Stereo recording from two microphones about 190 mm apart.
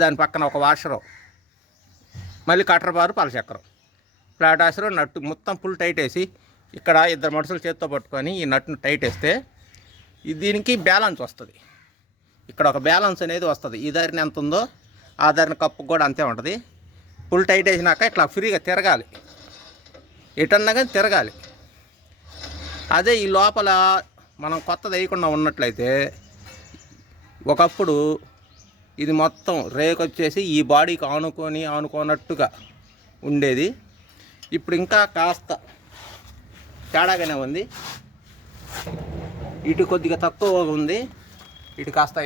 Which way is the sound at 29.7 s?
40° left (ahead or behind).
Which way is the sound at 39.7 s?
35° left (ahead or behind).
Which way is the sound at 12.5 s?
35° left (ahead or behind).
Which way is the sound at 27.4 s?
35° left (ahead or behind).